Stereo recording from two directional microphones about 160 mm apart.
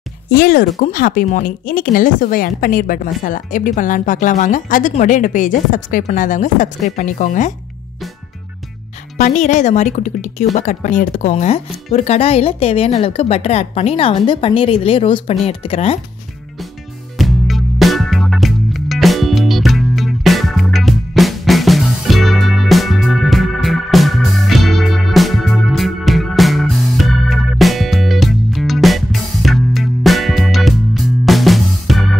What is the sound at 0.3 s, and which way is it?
Speech, 70° left (ahead or behind).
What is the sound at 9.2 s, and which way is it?
A woman's voice, 50° left (ahead or behind).